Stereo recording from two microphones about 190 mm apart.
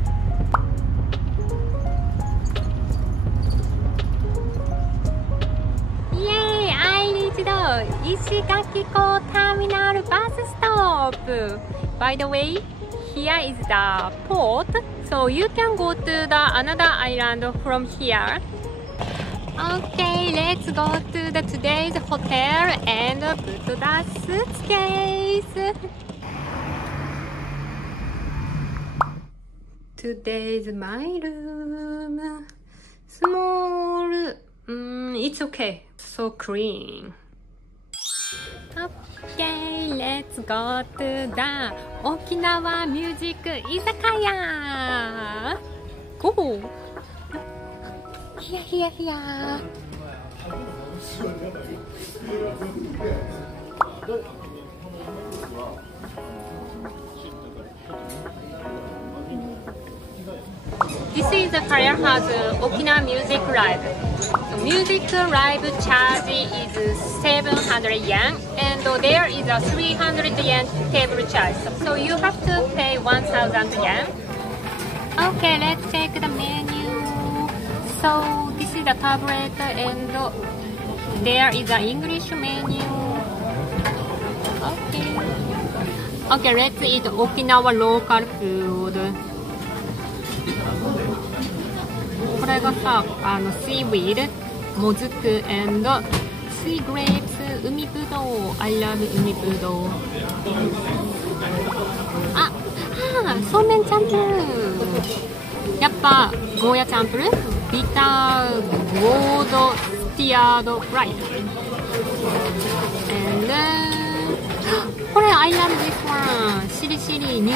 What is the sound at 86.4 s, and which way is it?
Speech, 20° right (ahead or behind).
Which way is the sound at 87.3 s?
5° right (ahead or behind).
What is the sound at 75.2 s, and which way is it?
A woman's voice, centre (ahead or behind).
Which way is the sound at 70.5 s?
Centre (ahead or behind).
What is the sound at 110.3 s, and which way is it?
Speech, 10° right (ahead or behind).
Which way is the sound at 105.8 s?
10° right (ahead or behind).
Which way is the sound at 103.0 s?
Centre (ahead or behind).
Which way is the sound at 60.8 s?
Centre (ahead or behind).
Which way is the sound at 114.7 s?
5° right (ahead or behind).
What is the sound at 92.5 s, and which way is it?
A woman's voice, 5° right (ahead or behind).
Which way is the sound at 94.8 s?
5° right (ahead or behind).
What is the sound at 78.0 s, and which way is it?
A woman's voice, 10° left (ahead or behind).